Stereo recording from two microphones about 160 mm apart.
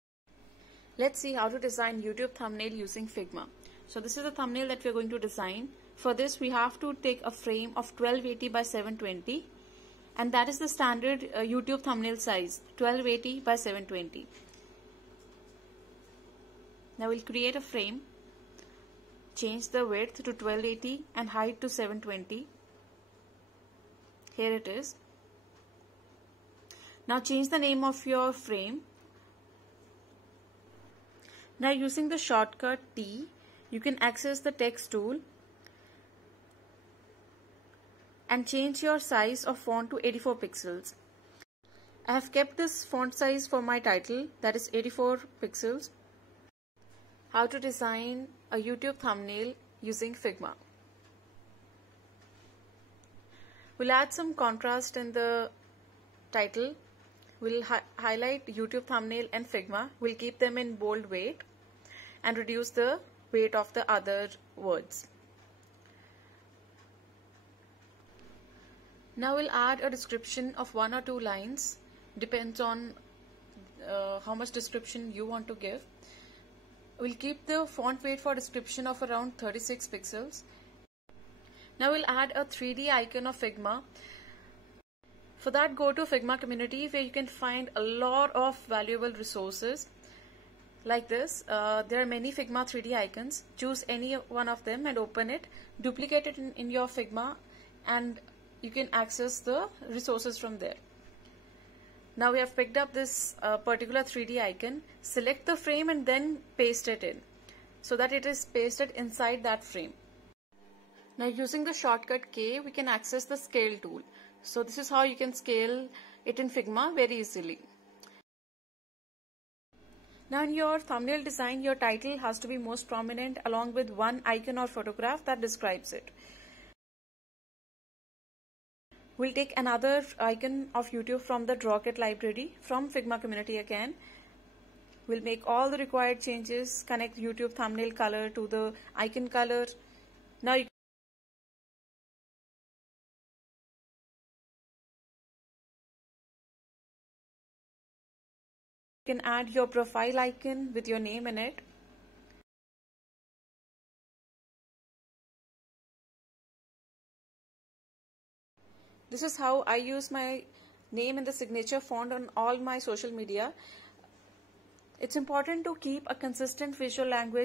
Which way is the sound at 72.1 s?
25° right (ahead or behind).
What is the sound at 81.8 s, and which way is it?
A woman's voice, 25° right (ahead or behind).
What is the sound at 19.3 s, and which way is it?
A woman's voice, 15° right (ahead or behind).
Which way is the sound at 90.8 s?
15° right (ahead or behind).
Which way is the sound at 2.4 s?
5° right (ahead or behind).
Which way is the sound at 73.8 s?
25° right (ahead or behind).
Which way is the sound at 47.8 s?
20° right (ahead or behind).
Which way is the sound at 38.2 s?
15° right (ahead or behind).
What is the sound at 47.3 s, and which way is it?
A woman's voice, 25° right (ahead or behind).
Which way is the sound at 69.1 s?
20° right (ahead or behind).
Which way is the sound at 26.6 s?
20° right (ahead or behind).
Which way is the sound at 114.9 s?
30° right (ahead or behind).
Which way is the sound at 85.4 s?
25° right (ahead or behind).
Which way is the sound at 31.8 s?
Centre (ahead or behind).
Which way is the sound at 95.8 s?
25° right (ahead or behind).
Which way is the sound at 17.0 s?
10° right (ahead or behind).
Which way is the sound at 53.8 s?
15° right (ahead or behind).